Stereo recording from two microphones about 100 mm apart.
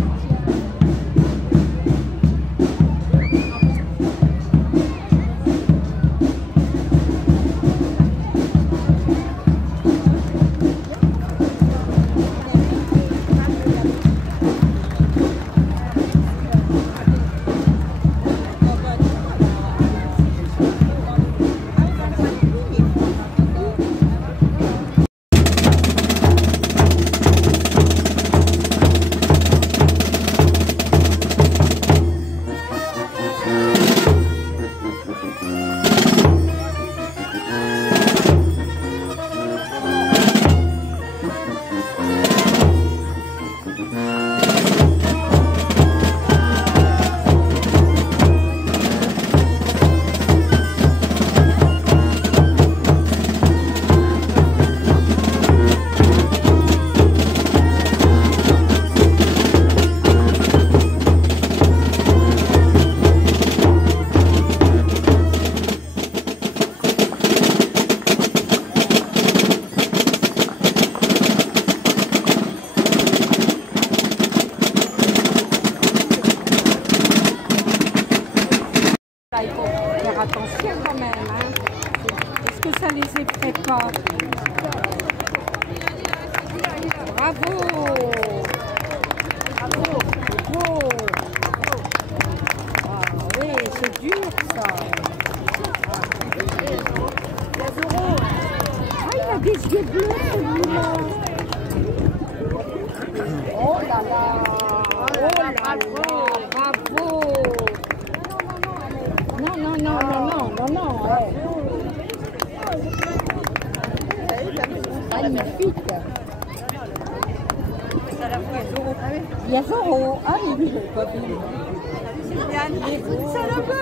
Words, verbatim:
Attention quand même, hein. Est-ce que ça les effraie pas? Bravo! Bravo! Bravo! Ah oui, c'est dur ça! Ah, il a des yeux bleus celui-là! Oh là là! Oh là là! Bravo! Non, non, non, non, non, non, non, ouais. Magnifique. Il y a Zoro. Ah, mais lui, je l'ai pas vu. C'est la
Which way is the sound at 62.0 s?
35° right (ahead or behind).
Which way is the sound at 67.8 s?
90° right.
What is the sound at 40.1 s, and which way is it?
Music, 55° right (ahead or behind).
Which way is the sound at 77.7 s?
20° right (ahead or behind).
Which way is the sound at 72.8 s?
70° right (ahead or behind).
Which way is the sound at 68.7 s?
65° right (ahead or behind).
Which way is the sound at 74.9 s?
45° right (ahead or behind).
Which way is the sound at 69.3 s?
90° right.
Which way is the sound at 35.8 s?
50° right (ahead or behind).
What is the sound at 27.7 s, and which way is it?
Music, 35° right (ahead or behind).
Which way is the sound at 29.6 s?
55° right (ahead or behind).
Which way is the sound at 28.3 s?
20° right (ahead or behind).